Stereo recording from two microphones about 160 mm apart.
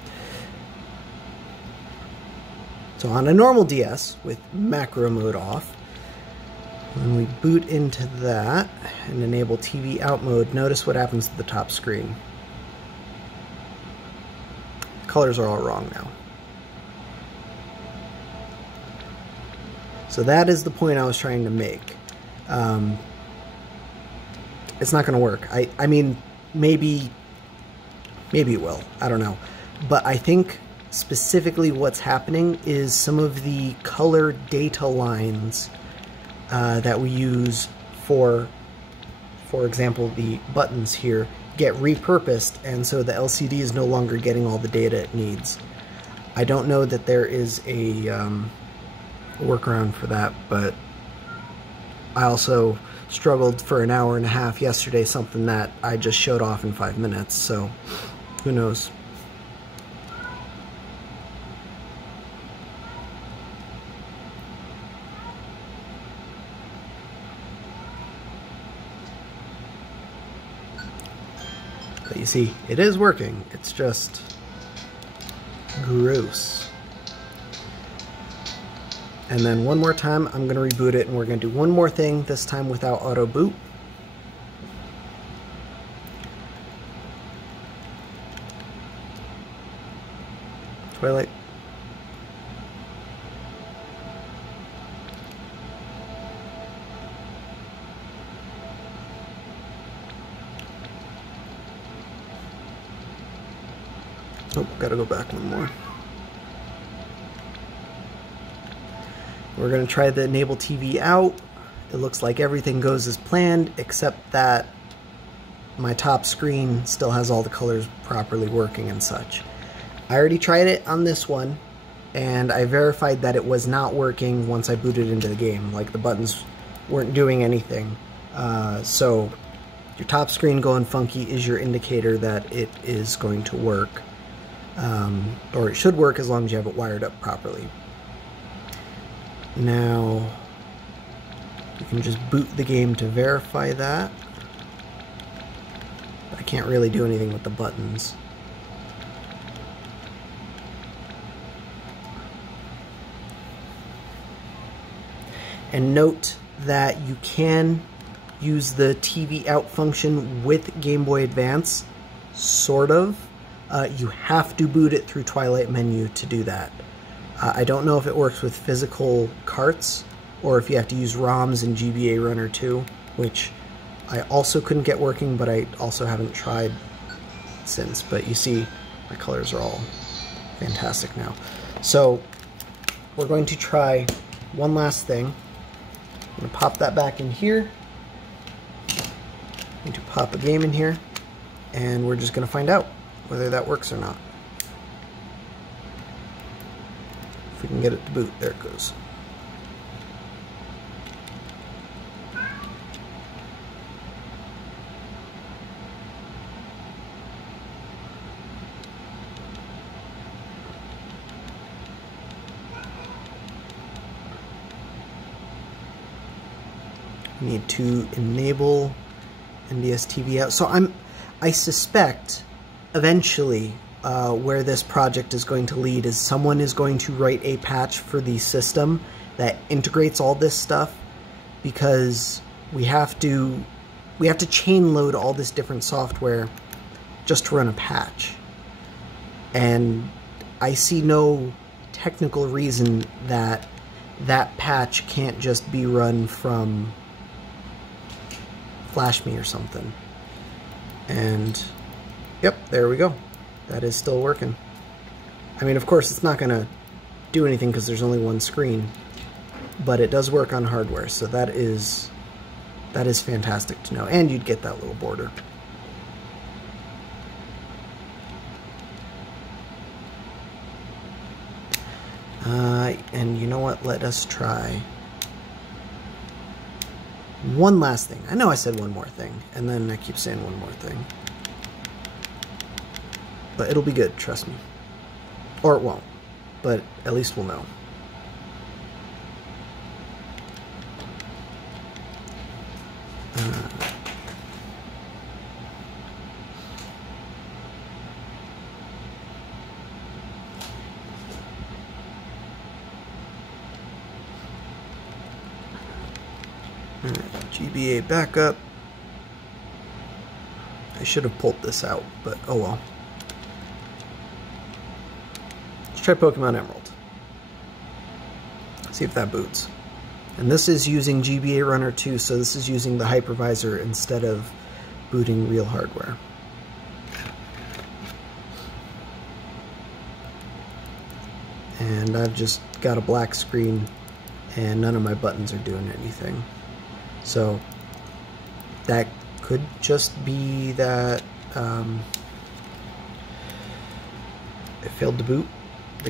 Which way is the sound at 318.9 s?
20° right (ahead or behind).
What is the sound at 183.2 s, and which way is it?
Speech, 20° right (ahead or behind).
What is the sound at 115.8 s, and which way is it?
Speech, 15° right (ahead or behind).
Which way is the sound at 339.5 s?
20° right (ahead or behind).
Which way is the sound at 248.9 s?
15° right (ahead or behind).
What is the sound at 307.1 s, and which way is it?
Speech, 20° right (ahead or behind).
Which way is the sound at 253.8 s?
15° right (ahead or behind).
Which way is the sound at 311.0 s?
20° right (ahead or behind).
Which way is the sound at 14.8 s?
15° right (ahead or behind).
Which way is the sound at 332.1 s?
20° right (ahead or behind).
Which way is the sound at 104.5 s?
20° right (ahead or behind).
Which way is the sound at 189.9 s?
15° right (ahead or behind).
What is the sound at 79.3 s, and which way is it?
Speech, 5° right (ahead or behind).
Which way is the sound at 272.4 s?
20° right (ahead or behind).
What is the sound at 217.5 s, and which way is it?
Speech, 20° right (ahead or behind).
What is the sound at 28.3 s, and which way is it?
Speech, 20° right (ahead or behind).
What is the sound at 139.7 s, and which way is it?
Speech, 15° right (ahead or behind).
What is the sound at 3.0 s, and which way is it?
Speech, 15° right (ahead or behind).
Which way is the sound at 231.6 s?
20° right (ahead or behind).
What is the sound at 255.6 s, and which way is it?
Speech, 15° right (ahead or behind).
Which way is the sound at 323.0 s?
15° right (ahead or behind).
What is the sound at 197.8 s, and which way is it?
Speech, 20° right (ahead or behind).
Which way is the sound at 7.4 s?
20° right (ahead or behind).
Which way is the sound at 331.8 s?
15° right (ahead or behind).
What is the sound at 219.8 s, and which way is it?
Speech, 15° right (ahead or behind).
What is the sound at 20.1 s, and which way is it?
Speech, 15° right (ahead or behind).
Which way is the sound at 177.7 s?
15° right (ahead or behind).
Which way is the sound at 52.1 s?
10° right (ahead or behind).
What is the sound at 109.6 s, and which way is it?
Speech, 10° right (ahead or behind).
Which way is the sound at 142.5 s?
15° right (ahead or behind).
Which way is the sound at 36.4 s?
15° right (ahead or behind).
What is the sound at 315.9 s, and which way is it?
Speech, 15° right (ahead or behind).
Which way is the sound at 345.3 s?
10° left (ahead or behind).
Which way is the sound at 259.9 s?
15° right (ahead or behind).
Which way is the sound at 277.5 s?
25° right (ahead or behind).